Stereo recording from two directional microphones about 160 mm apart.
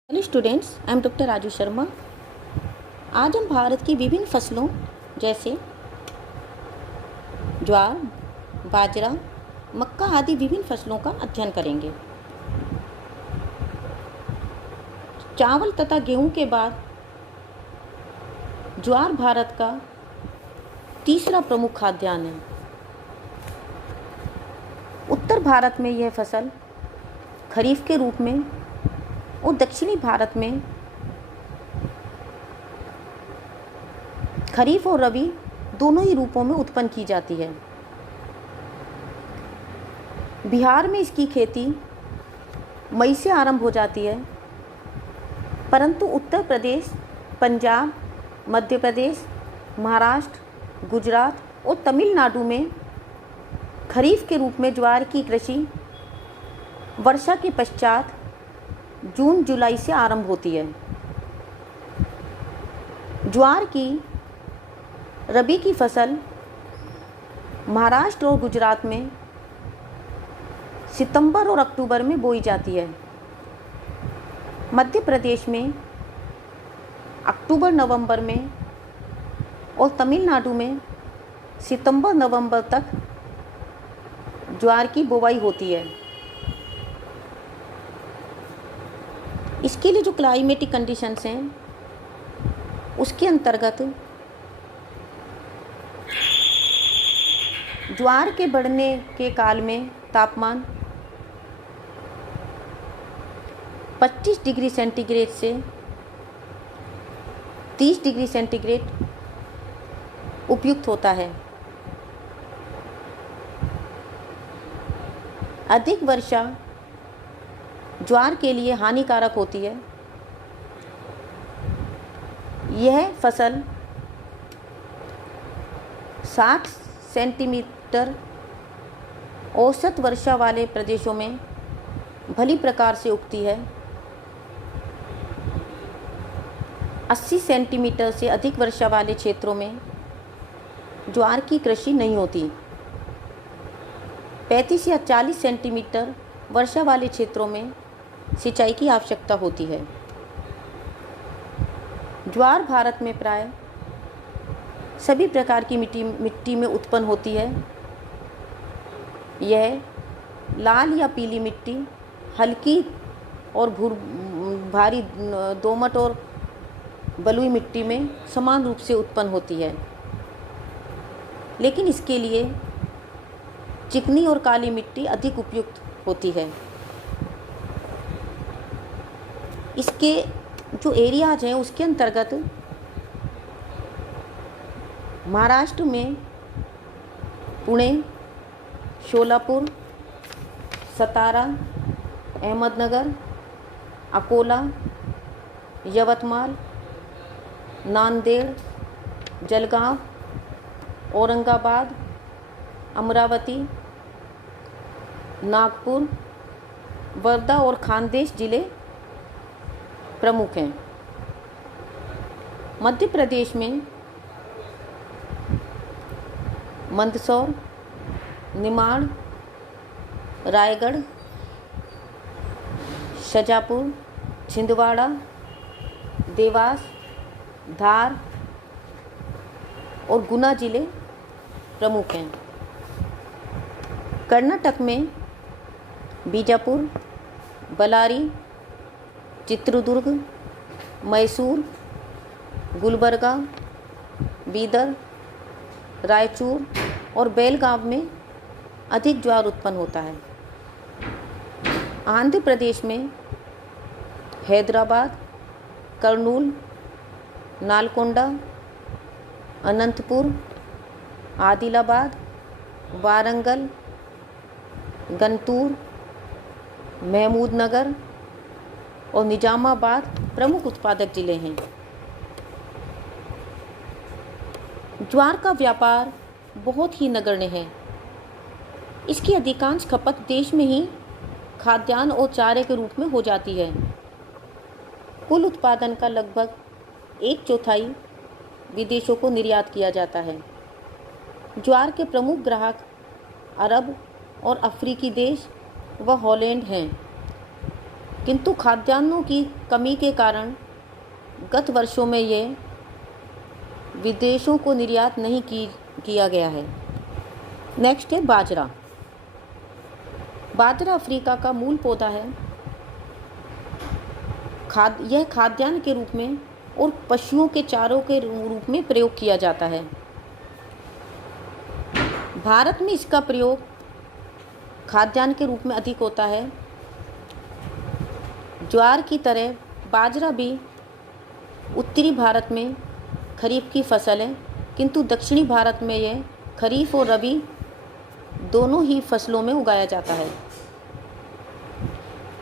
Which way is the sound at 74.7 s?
15° right (ahead or behind).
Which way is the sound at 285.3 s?
30° right (ahead or behind).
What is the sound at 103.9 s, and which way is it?
A woman's voice, 25° right (ahead or behind).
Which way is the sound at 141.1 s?
25° right (ahead or behind).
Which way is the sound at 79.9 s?
20° right (ahead or behind).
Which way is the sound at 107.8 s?
20° right (ahead or behind).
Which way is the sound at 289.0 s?
30° right (ahead or behind).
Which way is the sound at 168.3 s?
35° right (ahead or behind).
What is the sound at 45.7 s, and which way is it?
A woman's voice, 15° right (ahead or behind).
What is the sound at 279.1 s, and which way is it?
A woman's voice, 35° right (ahead or behind).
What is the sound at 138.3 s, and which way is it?
A woman's voice, 25° right (ahead or behind).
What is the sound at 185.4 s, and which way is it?
Speech, 30° right (ahead or behind).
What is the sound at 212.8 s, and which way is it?
A woman's voice, 35° right (ahead or behind).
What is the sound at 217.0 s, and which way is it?
A woman's voice, 25° right (ahead or behind).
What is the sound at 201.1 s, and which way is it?
Speech, 35° right (ahead or behind).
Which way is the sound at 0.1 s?
25° right (ahead or behind).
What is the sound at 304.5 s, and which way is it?
A woman's voice, 30° right (ahead or behind).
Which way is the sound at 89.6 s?
20° right (ahead or behind).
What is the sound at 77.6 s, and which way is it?
A woman's voice, 20° right (ahead or behind).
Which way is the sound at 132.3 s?
25° right (ahead or behind).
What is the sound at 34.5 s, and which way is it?
A woman's voice, 20° right (ahead or behind).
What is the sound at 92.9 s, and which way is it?
A woman's voice, 25° right (ahead or behind).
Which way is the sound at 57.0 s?
15° right (ahead or behind).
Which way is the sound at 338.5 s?
25° right (ahead or behind).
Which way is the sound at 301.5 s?
30° right (ahead or behind).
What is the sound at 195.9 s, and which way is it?
Speech, 30° right (ahead or behind).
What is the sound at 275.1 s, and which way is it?
A woman's voice, 30° right (ahead or behind).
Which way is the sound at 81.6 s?
15° right (ahead or behind).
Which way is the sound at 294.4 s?
35° right (ahead or behind).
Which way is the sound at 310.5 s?
30° right (ahead or behind).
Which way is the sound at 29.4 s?
20° right (ahead or behind).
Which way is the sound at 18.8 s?
35° right (ahead or behind).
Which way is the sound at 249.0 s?
25° right (ahead or behind).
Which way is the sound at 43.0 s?
20° right (ahead or behind).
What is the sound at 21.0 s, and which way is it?
Speech, 30° right (ahead or behind).